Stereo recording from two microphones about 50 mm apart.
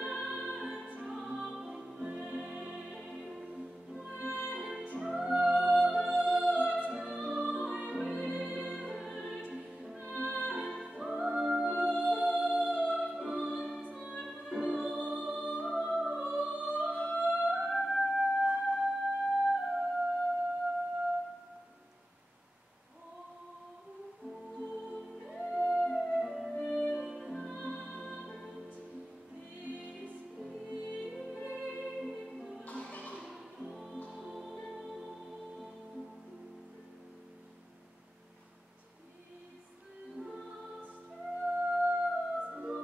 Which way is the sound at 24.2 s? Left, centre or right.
Centre.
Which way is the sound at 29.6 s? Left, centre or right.
Right.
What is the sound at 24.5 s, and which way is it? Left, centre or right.
Music, centre.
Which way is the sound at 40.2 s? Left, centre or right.
Centre.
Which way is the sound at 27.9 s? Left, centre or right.
Centre.